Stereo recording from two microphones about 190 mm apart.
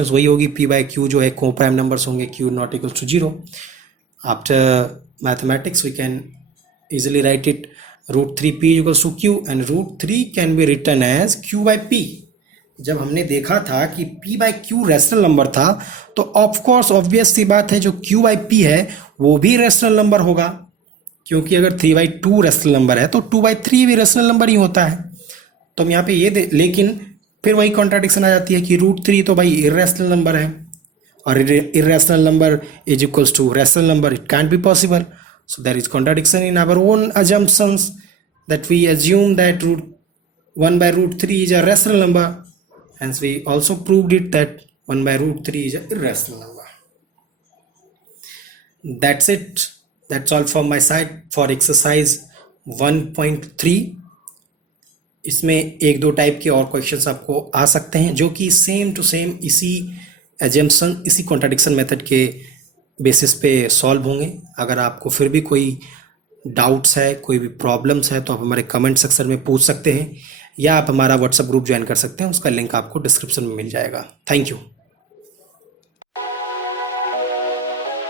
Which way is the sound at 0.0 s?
40° right (ahead or behind).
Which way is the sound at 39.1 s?
40° right (ahead or behind).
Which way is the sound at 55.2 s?
45° right (ahead or behind).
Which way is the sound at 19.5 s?
45° right (ahead or behind).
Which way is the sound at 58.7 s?
45° right (ahead or behind).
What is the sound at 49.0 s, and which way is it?
Speech, 45° right (ahead or behind).